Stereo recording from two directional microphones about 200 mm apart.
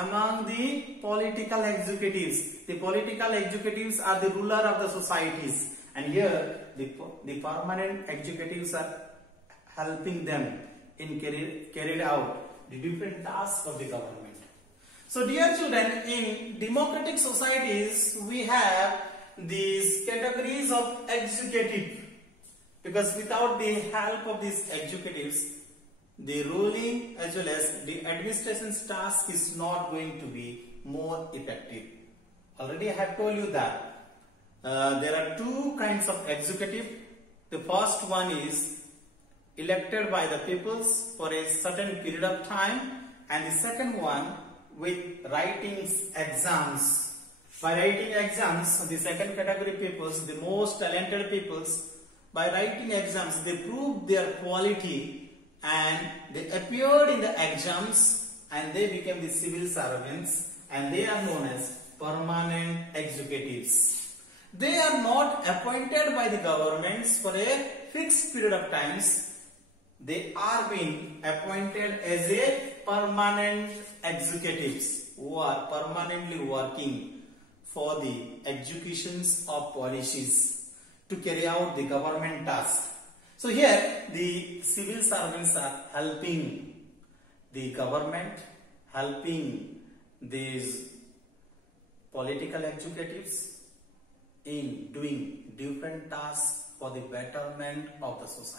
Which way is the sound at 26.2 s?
20° left (ahead or behind).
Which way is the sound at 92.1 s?
10° left (ahead or behind).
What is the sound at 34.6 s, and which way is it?
Speech, 20° left (ahead or behind).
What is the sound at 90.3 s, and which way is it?
Music, 10° left (ahead or behind).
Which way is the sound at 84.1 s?
10° left (ahead or behind).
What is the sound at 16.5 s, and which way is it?
A man's voice, 20° left (ahead or behind).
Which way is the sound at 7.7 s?
10° right (ahead or behind).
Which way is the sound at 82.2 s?
Centre (ahead or behind).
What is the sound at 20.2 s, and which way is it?
Speech, centre (ahead or behind).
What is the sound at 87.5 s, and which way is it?
Music, 10° left (ahead or behind).